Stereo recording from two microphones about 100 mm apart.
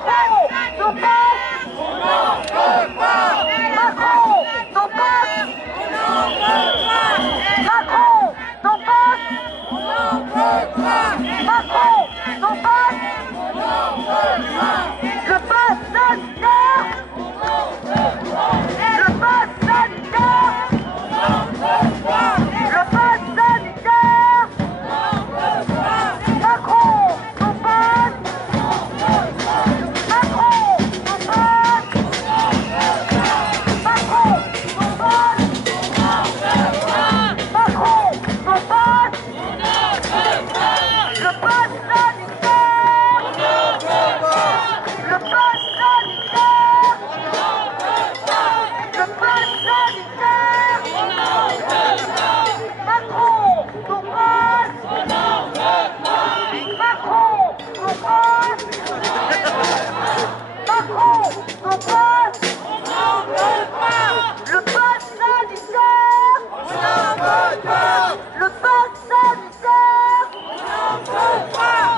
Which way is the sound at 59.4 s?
10° left (ahead or behind).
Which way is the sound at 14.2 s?
20° left (ahead or behind).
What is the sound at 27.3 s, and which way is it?
Music, 15° left (ahead or behind).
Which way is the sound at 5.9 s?
15° left (ahead or behind).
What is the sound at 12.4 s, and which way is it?
Music, 15° left (ahead or behind).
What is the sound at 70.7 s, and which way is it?
Battle cry, 15° left (ahead or behind).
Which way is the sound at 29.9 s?
10° left (ahead or behind).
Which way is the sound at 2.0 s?
20° left (ahead or behind).